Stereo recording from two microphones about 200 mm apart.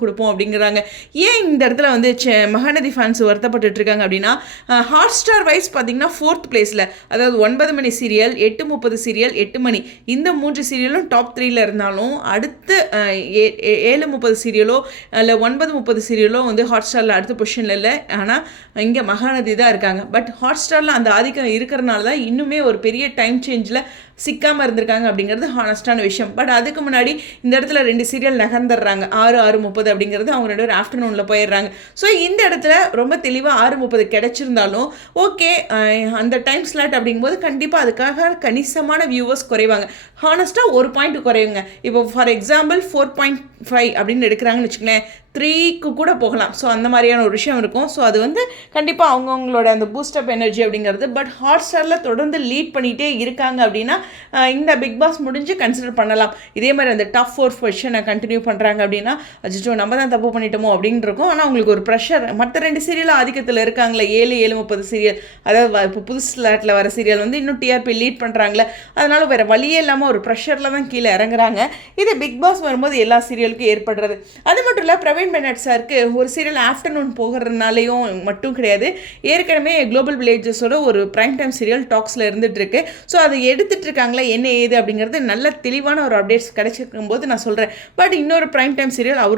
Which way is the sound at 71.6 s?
Centre (ahead or behind).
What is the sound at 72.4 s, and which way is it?
A woman's voice, 30° right (ahead or behind).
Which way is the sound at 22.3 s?
60° right (ahead or behind).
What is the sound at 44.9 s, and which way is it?
A woman's voice, 60° right (ahead or behind).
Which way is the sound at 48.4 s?
Centre (ahead or behind).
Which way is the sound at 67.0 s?
45° right (ahead or behind).